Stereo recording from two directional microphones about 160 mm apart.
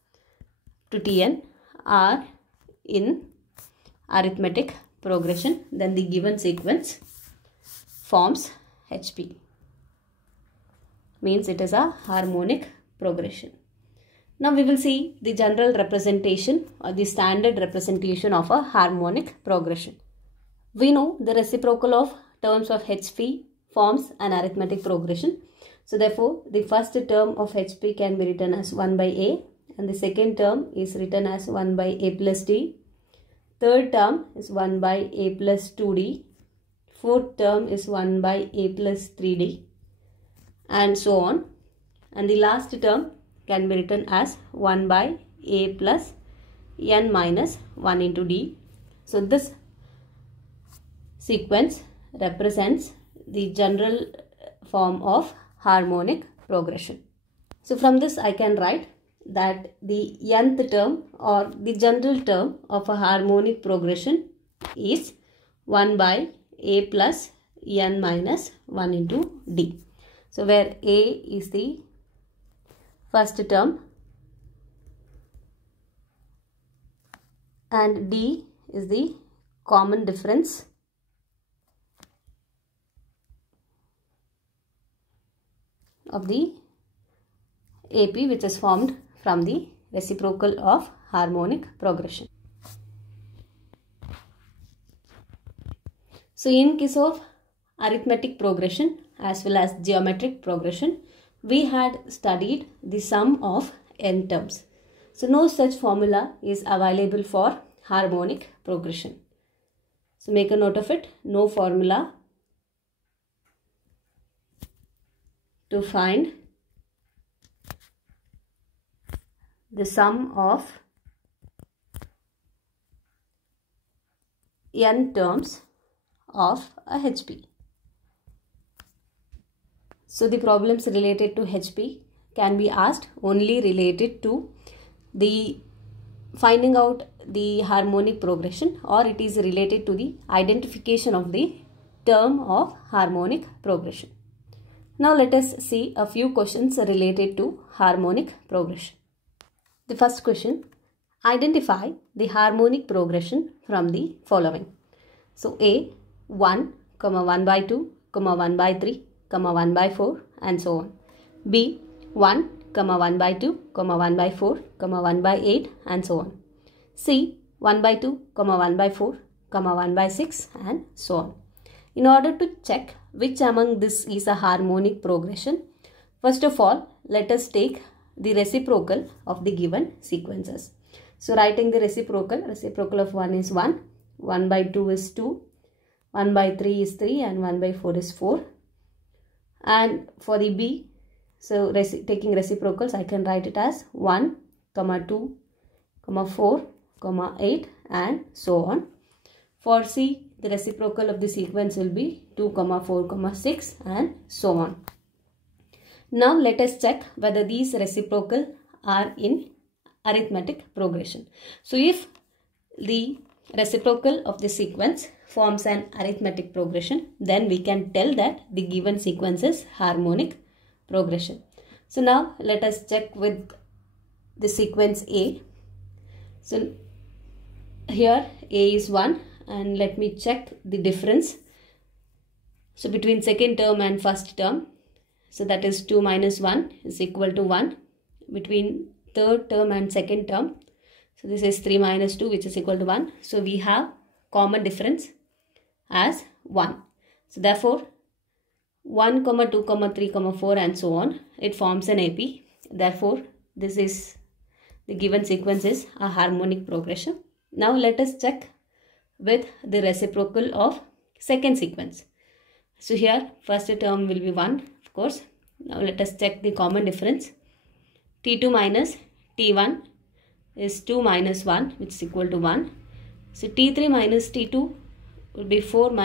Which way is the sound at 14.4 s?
45° left (ahead or behind).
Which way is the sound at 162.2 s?
30° left (ahead or behind).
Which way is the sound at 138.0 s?
40° left (ahead or behind).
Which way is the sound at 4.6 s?
45° left (ahead or behind).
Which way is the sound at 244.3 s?
40° left (ahead or behind).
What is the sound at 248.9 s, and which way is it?
Speech, 35° left (ahead or behind).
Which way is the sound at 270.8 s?
35° left (ahead or behind).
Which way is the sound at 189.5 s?
25° left (ahead or behind).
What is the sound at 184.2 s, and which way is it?
Speech, 25° left (ahead or behind).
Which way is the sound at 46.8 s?
35° left (ahead or behind).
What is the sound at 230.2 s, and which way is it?
A woman's voice, 30° left (ahead or behind).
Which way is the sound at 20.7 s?
35° left (ahead or behind).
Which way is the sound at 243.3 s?
45° left (ahead or behind).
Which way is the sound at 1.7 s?
35° left (ahead or behind).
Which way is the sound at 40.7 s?
35° left (ahead or behind).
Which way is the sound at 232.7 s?
30° left (ahead or behind).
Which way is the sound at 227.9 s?
30° left (ahead or behind).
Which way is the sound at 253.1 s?
40° left (ahead or behind).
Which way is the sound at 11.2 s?
45° left (ahead or behind).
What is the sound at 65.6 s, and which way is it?
Speech, 35° left (ahead or behind).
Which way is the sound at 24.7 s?
35° left (ahead or behind).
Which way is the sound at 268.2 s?
40° left (ahead or behind).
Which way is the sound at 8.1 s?
40° left (ahead or behind).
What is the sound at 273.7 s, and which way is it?
Speech, 40° left (ahead or behind).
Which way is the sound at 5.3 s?
50° left (ahead or behind).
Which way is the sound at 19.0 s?
35° left (ahead or behind).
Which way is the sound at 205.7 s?
35° left (ahead or behind).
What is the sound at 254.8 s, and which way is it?
Speech, 40° left (ahead or behind).